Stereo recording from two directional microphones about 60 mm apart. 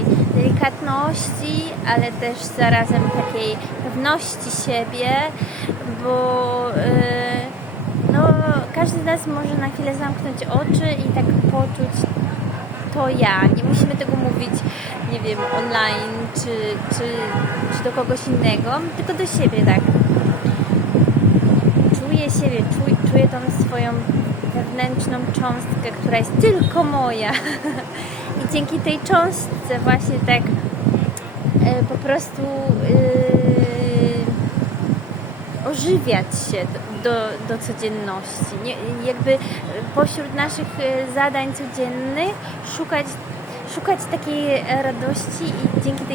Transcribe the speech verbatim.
delikatności, ale też zarazem takiej pewności siebie, bo yy, no, każdy z nas może na chwilę zamknąć oczy i tak poczuć to ja. Nie musimy tego mówić, nie wiem, online czy, czy, czy do kogoś innego, tylko do siebie, tak. Czuję siebie, czuję, czuję tą swoją wewnętrzną cząstkę, która jest tylko moja. I dzięki tej cząstce właśnie tak e, po prostu e, ożywiać się do, do codzienności. Nie, jakby pośród naszych zadań codziennych szukać, szukać takiej radości i dzięki tej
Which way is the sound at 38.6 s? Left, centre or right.
Centre.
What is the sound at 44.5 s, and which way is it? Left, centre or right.
A woman's voice, centre.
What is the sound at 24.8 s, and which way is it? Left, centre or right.
Speech, centre.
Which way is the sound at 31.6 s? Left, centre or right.
Centre.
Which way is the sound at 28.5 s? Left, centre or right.
Centre.